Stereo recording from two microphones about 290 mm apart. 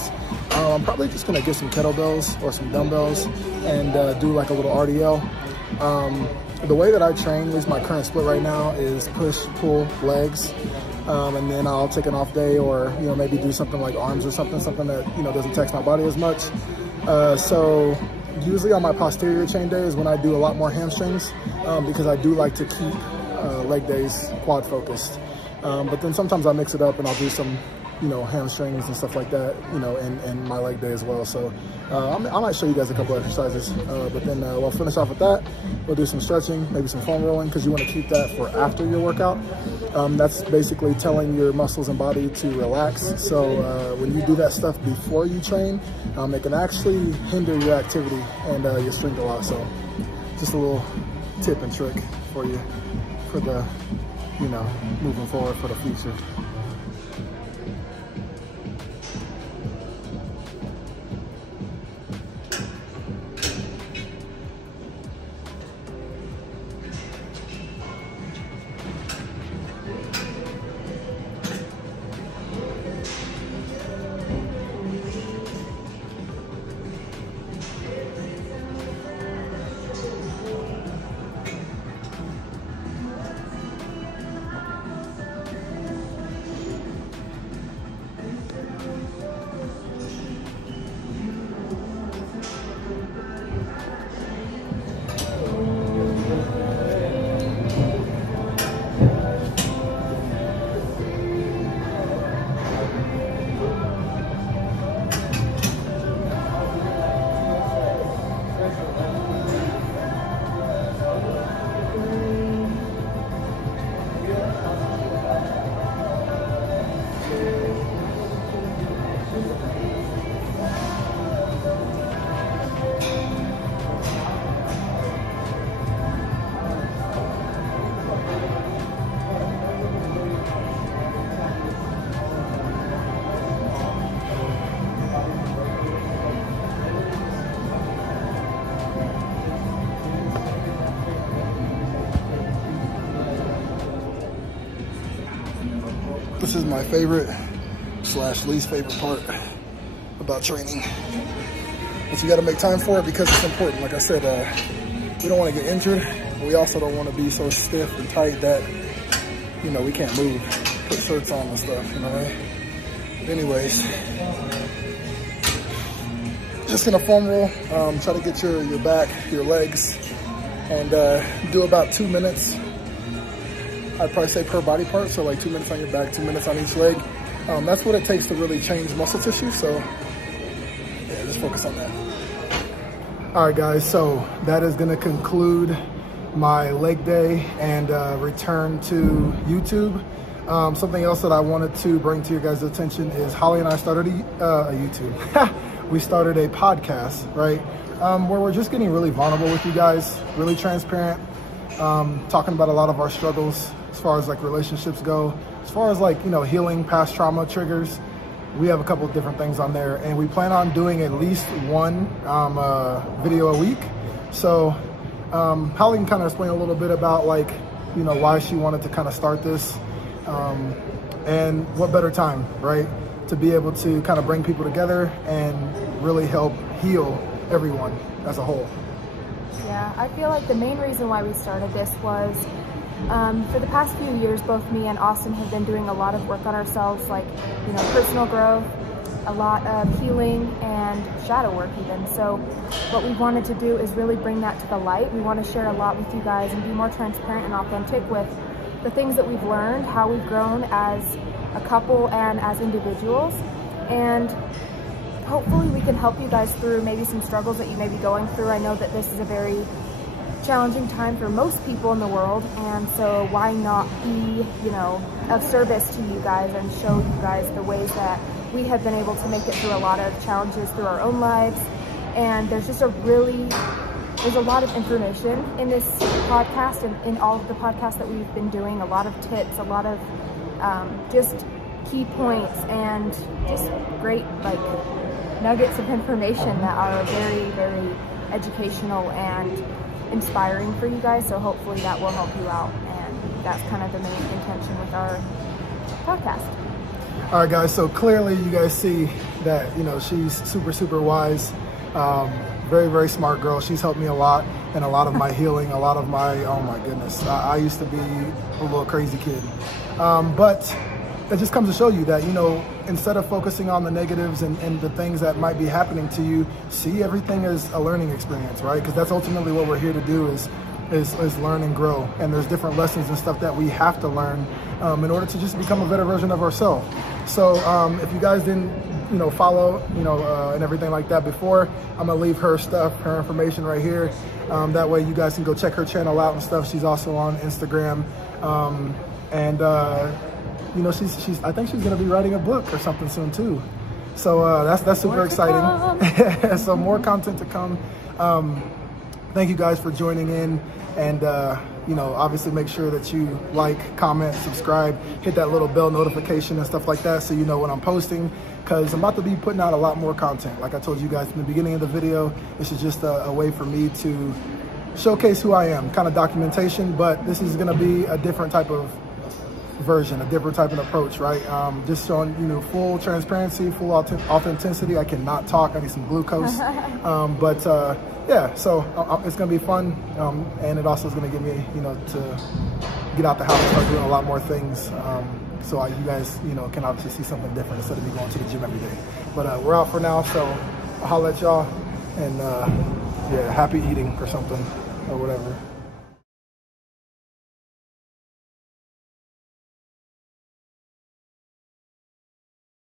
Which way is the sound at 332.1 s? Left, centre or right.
Centre.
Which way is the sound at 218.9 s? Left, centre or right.
Centre.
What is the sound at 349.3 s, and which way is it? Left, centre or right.
Speech, centre.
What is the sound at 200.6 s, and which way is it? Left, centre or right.
Speech, centre.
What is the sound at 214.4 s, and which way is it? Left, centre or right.
Speech, centre.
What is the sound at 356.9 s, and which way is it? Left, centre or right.
Speech, centre.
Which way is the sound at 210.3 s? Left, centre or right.
Centre.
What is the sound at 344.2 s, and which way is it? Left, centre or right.
Speech, centre.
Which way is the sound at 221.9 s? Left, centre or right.
Centre.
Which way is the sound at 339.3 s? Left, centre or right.
Centre.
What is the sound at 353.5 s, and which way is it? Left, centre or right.
Speech, centre.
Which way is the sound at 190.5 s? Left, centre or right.
Centre.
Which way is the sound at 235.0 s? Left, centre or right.
Centre.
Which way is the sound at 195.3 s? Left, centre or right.
Centre.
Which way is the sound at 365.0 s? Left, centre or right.
Centre.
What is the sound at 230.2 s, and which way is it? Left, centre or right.
A woman's voice, centre.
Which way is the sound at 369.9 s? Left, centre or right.
Centre.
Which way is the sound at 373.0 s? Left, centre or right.
Centre.